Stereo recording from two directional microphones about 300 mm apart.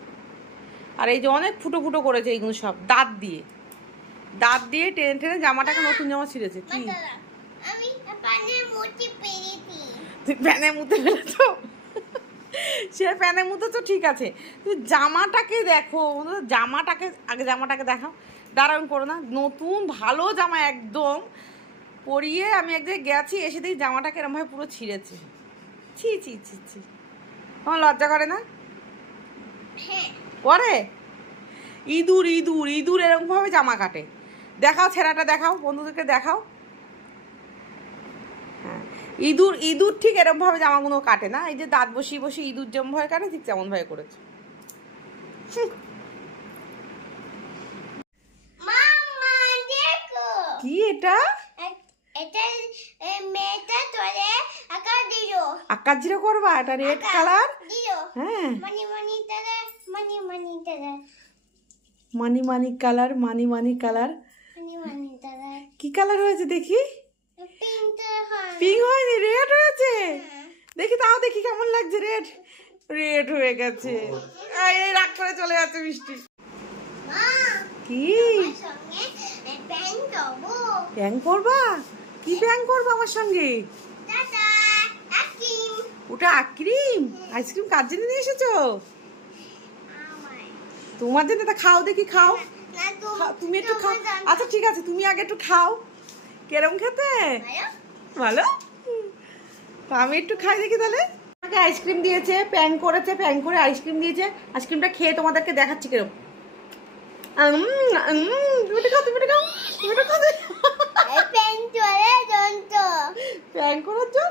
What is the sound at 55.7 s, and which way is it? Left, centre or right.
Speech, right.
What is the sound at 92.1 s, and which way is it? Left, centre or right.
A woman's voice, right.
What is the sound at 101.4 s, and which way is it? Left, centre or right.
Speech, centre.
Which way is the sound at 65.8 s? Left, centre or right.
Right.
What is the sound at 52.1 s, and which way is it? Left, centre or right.
Child singing, centre.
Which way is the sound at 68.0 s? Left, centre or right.
Centre.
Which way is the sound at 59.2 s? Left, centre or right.
Centre.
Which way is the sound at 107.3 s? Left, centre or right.
Centre.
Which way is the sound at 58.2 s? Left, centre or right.
Right.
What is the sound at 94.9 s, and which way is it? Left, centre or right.
A woman's voice, right.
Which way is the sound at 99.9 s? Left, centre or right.
Right.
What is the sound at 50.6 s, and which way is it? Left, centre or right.
A child's voice, right.